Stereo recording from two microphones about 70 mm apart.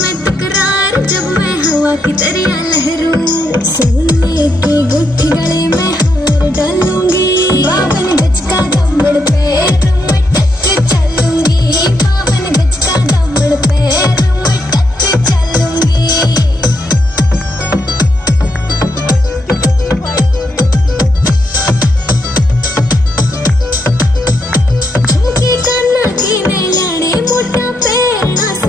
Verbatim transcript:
मैं तकरार जब मैं हवा की दरिया लहरूं, सोने के गुठी गले में हार डालूंगी, बावन गज का दामन पैर में टच चलूंगी, बावन गज का दामन पैर में टच चलूंगी। झुमके काना की नैलाने मोटा पैर ना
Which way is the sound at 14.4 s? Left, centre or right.
Left.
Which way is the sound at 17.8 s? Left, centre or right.
Left.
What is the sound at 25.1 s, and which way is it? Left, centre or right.
Music, left.